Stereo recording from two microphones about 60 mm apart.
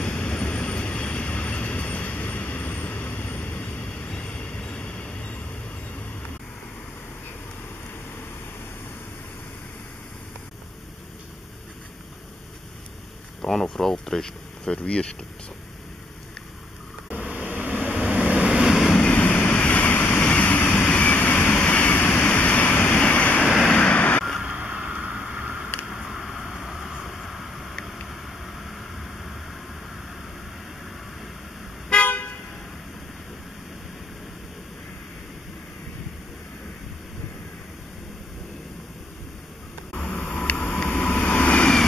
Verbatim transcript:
Bahnhof ist verwüstet.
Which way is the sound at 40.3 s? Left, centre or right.
Centre.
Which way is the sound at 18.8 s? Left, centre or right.
Centre.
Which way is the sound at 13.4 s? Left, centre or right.
Centre.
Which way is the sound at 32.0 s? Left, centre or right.
Left.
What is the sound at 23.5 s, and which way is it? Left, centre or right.
Vehicle, centre.